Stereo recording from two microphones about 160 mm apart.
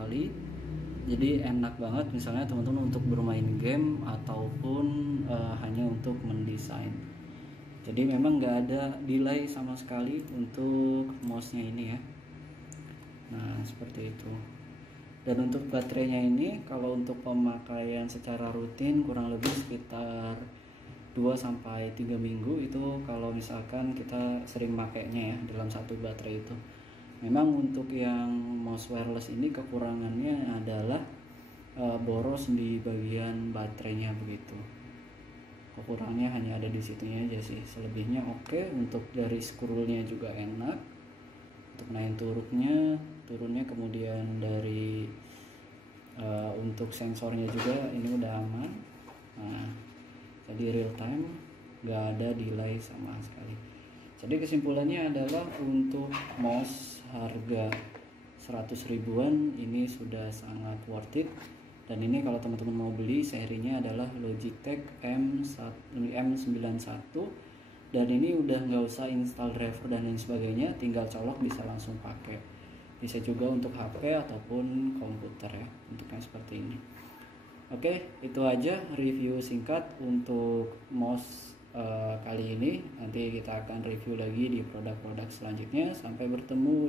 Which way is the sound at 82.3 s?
50° right (ahead or behind).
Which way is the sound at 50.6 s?
40° right (ahead or behind).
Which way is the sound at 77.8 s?
40° right (ahead or behind).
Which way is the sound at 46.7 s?
45° right (ahead or behind).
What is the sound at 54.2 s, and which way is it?
Speech, 55° right (ahead or behind).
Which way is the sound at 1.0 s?
35° right (ahead or behind).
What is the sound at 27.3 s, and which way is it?
Mantra, 35° right (ahead or behind).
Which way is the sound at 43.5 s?
40° right (ahead or behind).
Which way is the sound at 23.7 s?
45° right (ahead or behind).